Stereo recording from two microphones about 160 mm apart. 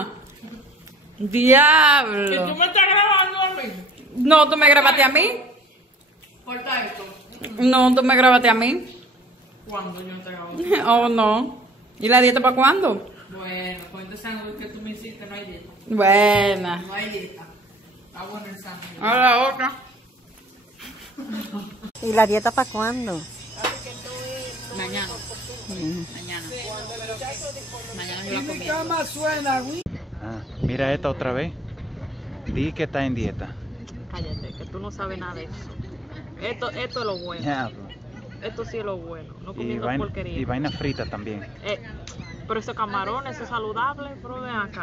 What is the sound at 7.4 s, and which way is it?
A woman's voice, 5° right (ahead or behind).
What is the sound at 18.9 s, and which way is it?
A woman's voice, 10° right (ahead or behind).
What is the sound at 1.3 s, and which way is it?
A woman's voice, 15° right (ahead or behind).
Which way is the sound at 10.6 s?
10° right (ahead or behind).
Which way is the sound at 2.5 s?
45° left (ahead or behind).